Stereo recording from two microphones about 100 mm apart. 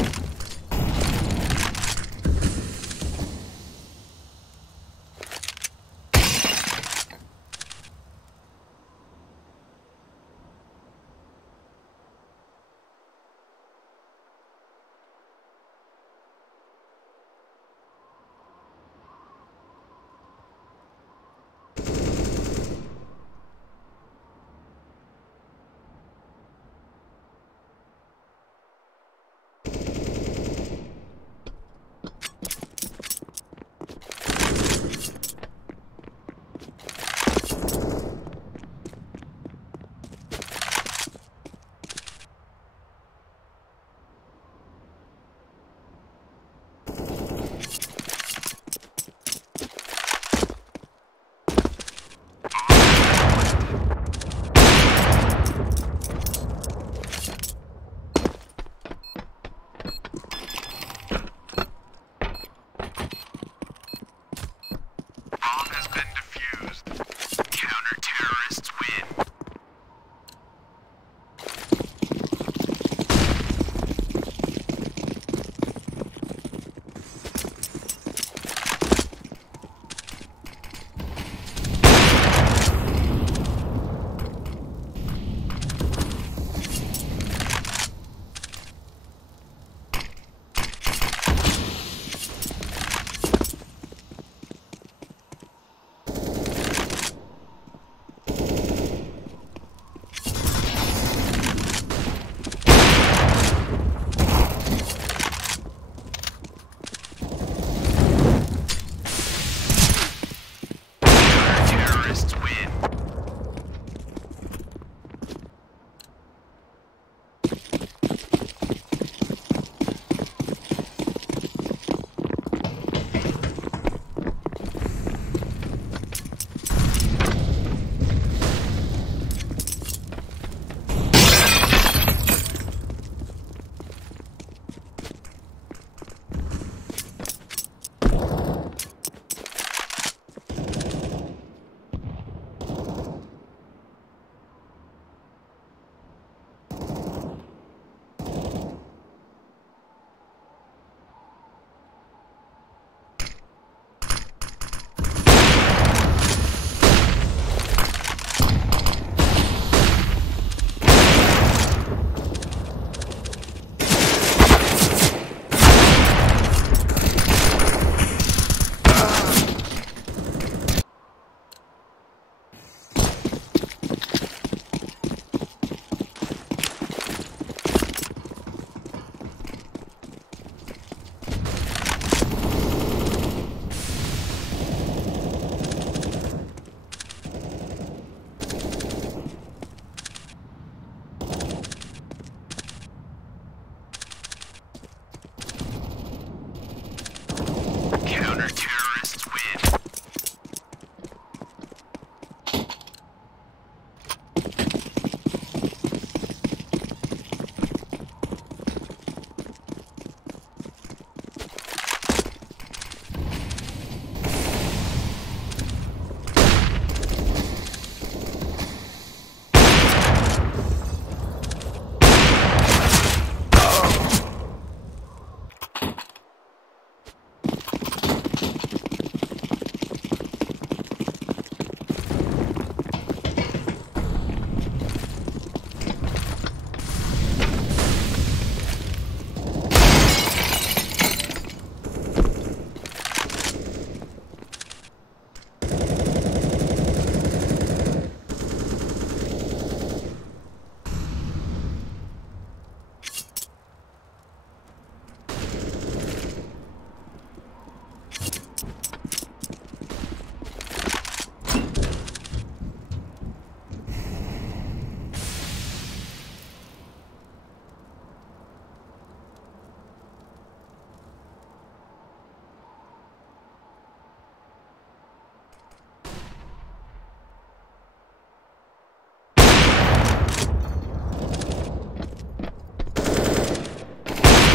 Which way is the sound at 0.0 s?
Centre (ahead or behind).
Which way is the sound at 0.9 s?
Centre (ahead or behind).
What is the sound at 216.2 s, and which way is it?
Fusillade, centre (ahead or behind).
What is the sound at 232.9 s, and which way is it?
Clip-clop, 75° left (ahead or behind).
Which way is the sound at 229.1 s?
Centre (ahead or behind).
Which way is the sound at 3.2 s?
40° right (ahead or behind).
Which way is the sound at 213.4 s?
Centre (ahead or behind).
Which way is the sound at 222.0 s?
Centre (ahead or behind).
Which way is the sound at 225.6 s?
15° left (ahead or behind).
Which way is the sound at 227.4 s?
Centre (ahead or behind).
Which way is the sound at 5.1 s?
Centre (ahead or behind).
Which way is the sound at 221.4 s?
Centre (ahead or behind).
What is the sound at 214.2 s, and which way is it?
Mechanisms, 15° right (ahead or behind).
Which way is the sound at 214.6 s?
Centre (ahead or behind).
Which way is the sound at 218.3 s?
40° right (ahead or behind).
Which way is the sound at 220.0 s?
Centre (ahead or behind).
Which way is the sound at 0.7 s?
25° left (ahead or behind).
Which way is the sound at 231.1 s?
20° right (ahead or behind).